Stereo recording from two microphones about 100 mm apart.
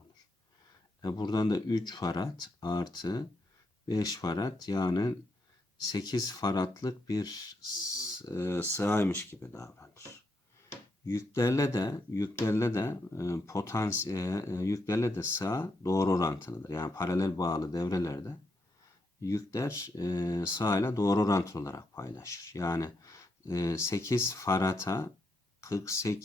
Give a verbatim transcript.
olur. E buradan da üç farad artı beş farad, yani sekiz faradlık bir e, sığaymış gibi davranır. Yüklerle de yüklerle de e, potansiyel e, yüklerle de sığ doğru orantılıdır. Yani paralel bağlı devrelerde yükler e, sığ ile doğru orantılı olarak paylaşır. Yani e, sekiz farada kırk sekiz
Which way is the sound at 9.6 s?
35° left (ahead or behind).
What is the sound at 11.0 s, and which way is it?
Speech, 30° left (ahead or behind).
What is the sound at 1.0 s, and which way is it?
Speech, 45° left (ahead or behind).